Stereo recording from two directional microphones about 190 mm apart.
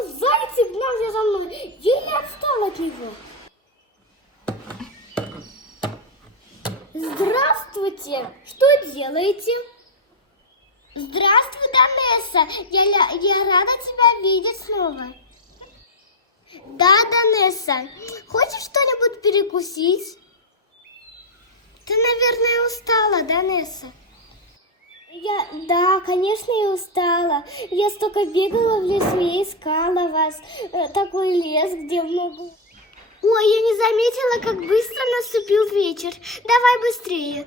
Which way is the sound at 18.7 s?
20° left (ahead or behind).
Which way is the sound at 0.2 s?
30° left (ahead or behind).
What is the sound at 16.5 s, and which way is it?
A child's voice, 20° left (ahead or behind).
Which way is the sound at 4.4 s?
5° left (ahead or behind).